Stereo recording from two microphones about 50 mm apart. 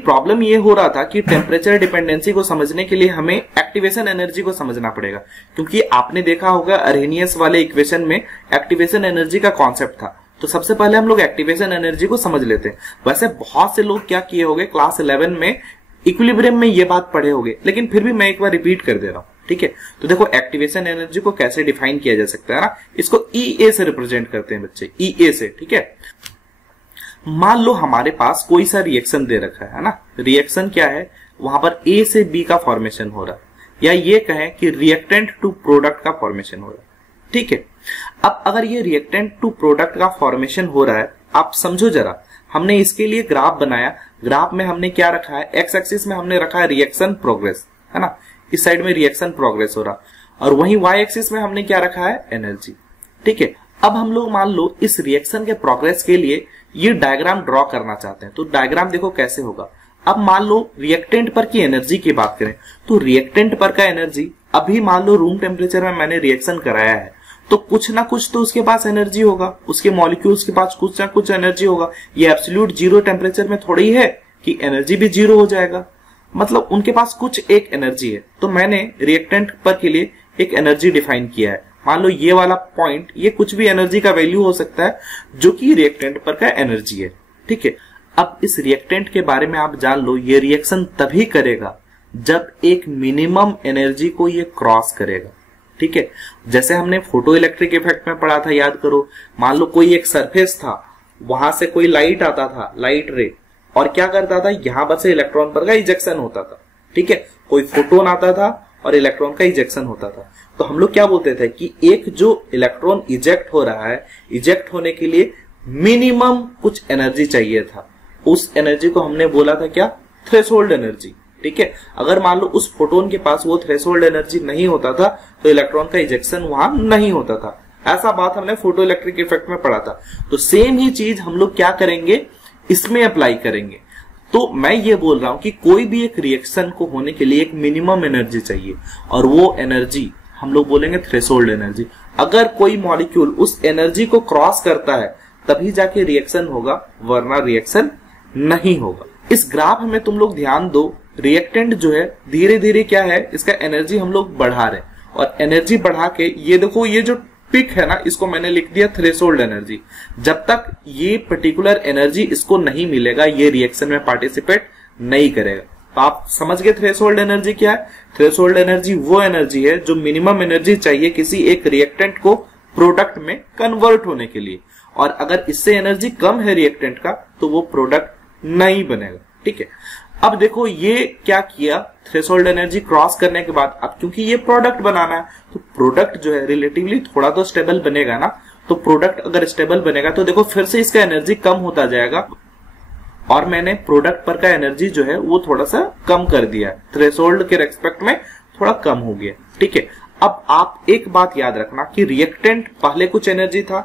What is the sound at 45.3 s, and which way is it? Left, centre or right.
A woman's voice, centre.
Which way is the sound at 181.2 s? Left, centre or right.
Centre.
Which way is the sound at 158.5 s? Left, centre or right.
Centre.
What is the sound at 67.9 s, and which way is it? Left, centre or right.
Speech, left.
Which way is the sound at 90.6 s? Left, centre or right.
Centre.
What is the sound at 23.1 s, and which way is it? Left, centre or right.
Speech, centre.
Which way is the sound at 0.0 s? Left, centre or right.
Centre.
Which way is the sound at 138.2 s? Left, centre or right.
Centre.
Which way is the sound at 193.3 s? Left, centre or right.
Centre.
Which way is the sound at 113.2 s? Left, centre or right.
Centre.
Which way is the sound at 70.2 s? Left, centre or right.
Left.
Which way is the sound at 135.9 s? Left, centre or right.
Centre.